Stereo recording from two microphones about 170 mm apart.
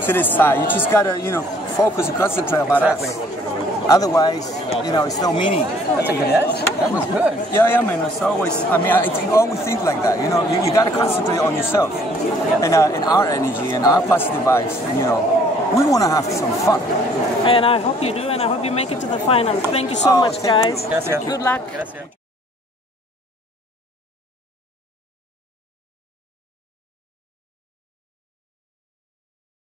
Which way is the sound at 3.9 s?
20° left (ahead or behind).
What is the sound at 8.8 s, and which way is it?
Speech, 15° left (ahead or behind).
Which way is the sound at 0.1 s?
10° left (ahead or behind).